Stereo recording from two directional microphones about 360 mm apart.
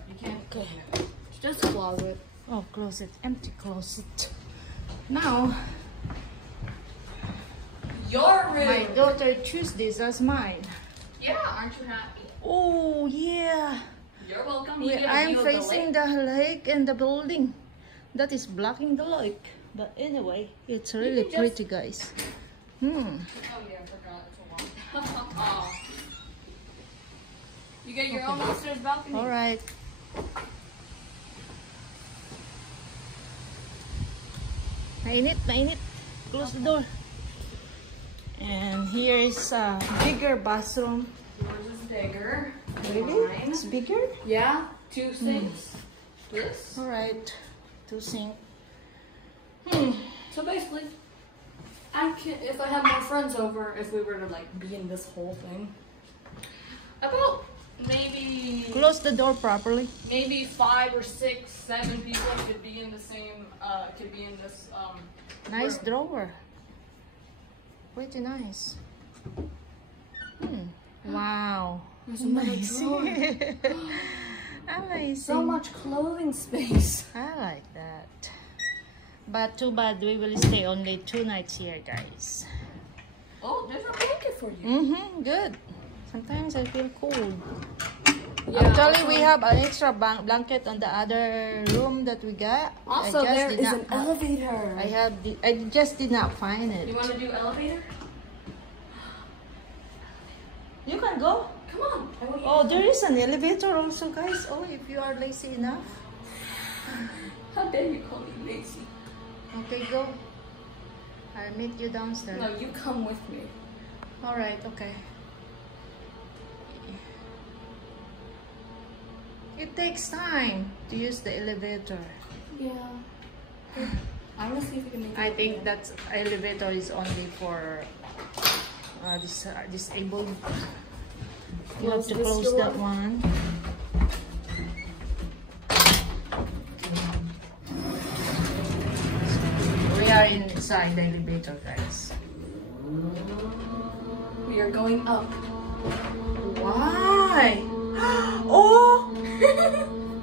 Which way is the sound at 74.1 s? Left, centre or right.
Centre.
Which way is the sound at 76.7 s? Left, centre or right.
Centre.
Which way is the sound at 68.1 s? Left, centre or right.
Centre.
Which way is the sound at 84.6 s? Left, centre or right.
Centre.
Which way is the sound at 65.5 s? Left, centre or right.
Centre.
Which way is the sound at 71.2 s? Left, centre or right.
Centre.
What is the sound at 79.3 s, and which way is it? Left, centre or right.
Speech, centre.